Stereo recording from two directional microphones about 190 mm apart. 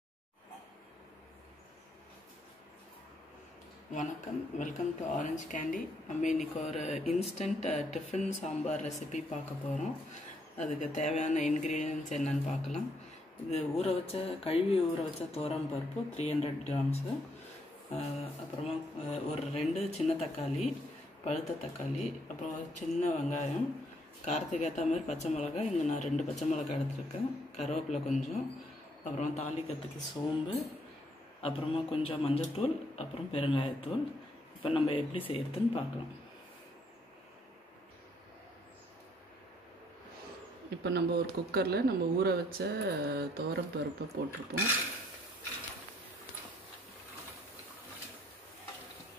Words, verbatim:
வணக்கம், welcome to orange candy. நம்ம இன்றைக்கி ஒரு இன்ஸ்டன்ட் டிஃபன் சாம்பார் ரெசிபி பார்க்க போகிறோம். அதுக்கு தேவையான இன்க்ரீடியன்ட்ஸ் என்னென்னு பார்க்கலாம். இது ஊற வச்ச கழுவி ஊற வச்ச துவரம் பருப்பு த்ரீ ஹண்ட்ரட் கிராம்ஸு, அப்புறமா ஒரு ரெண்டு சின்ன தக்காளி, பழுத்த தக்காளி, அப்புறம் சின்ன வெங்காயம், காரத்துக்கு ஏற்ற மாதிரி பச்சை மிளகாய், இங்கே நான் ரெண்டு பச்சை மிளகாய் எடுத்துருக்கேன், கருவேப்பிலை கொஞ்சம், அப்புறமா தாளிக்கிறதுக்கு சோம்பு, அப்புறமா கொஞ்சம் மஞ்சத்தூள், அப்புறம் பெருங்காயத்தூள். இப்போ நம்ம எப்படி செய்யறதுன்னு பார்க்கலாம். இப்போ நம்ம ஒரு குக்கரில் நம்ம ஊற வச்ச துவரம் பருப்பை போட்டிருப்போம்.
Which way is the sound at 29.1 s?
35° left (ahead or behind).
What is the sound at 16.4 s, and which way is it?
Speech, 35° left (ahead or behind).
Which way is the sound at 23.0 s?
40° left (ahead or behind).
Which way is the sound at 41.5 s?
55° right (ahead or behind).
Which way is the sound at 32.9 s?
30° left (ahead or behind).